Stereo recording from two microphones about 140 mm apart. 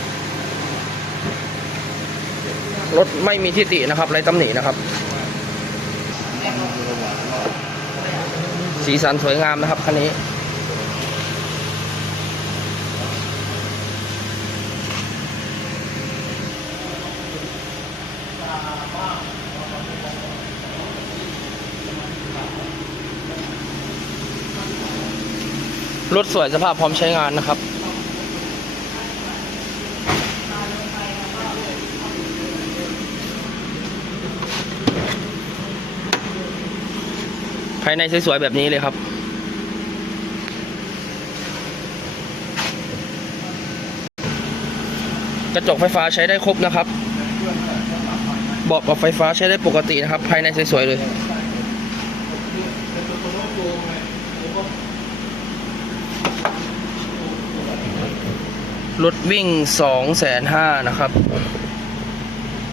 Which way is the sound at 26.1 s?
Centre (ahead or behind).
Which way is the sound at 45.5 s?
5° right (ahead or behind).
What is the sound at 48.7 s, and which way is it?
A man's voice, 20° right (ahead or behind).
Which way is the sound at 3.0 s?
20° right (ahead or behind).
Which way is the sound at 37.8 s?
5° right (ahead or behind).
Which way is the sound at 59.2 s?
Centre (ahead or behind).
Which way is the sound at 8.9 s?
5° left (ahead or behind).